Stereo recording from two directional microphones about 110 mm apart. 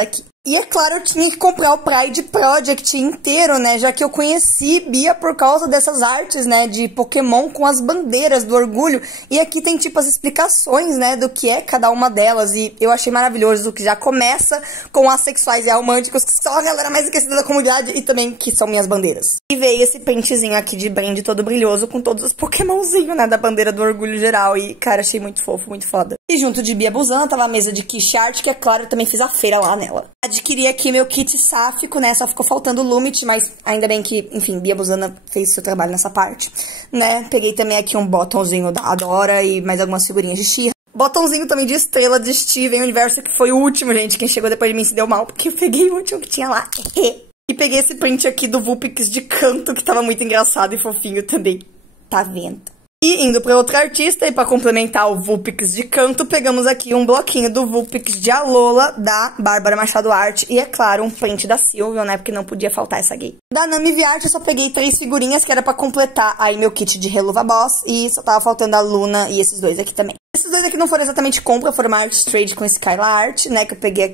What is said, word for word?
E é claro, eu tinha que comprar o Pride Project inteiro, né? Já que eu conheci Bia por causa dessas artes, né? De Pokémon com as bandeiras do orgulho. E aqui tem, tipo, as explicações, né? Do que é cada uma delas. E eu achei maravilhoso, que já começa com assexuais e românticos, que são a galera mais esquecida da comunidade e também que são minhas bandeiras. E veio esse pentezinho aqui de brinde todo brilhoso com todos os Pokémonzinhos, né? Da bandeira do orgulho geral. E, cara, achei muito fofo, muito foda. E junto de Bia Busan tava a mesa de Kish Art, que é claro, eu também fiz a feira lá nela. Adquiri aqui meu kit sáfico, né? Só ficou faltando o Lumit, mas ainda bem que, enfim, Bia Busana fez seu trabalho nessa parte, né? Peguei também aqui um botãozinho da Adora e mais algumas figurinhas de She-Ra. Botãozinho também de estrela de Steven Universo, que foi o último, gente. Quem chegou depois de mim se deu mal, porque eu peguei o último que tinha lá. E peguei esse print aqui do Vulpix de canto, que tava muito engraçado e fofinho também. Tá vendo? E indo pra outra artista, e pra complementar o Vulpix de canto, pegamos aqui um bloquinho do Vulpix de Alola, da Bárbara Machado Art, e é claro, um print da Sylveon, né, porque não podia faltar essa gay. Da Nami V-Art eu só peguei três figurinhas, que era pra completar aí meu kit de Reluva Boss, e só tava faltando a Luna e esses dois aqui também. Esses dois aqui não foram exatamente compra, foram uma art trade com Skyla Art, né, que eu peguei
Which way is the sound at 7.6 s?
35° right (ahead or behind).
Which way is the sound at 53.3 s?
15° right (ahead or behind).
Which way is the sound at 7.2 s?
20° right (ahead or behind).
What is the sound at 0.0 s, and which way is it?
A woman's voice, 40° right (ahead or behind).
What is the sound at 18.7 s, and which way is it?
Speech, 40° right (ahead or behind).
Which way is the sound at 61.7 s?
5° right (ahead or behind).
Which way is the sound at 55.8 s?
20° right (ahead or behind).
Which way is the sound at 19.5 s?
25° right (ahead or behind).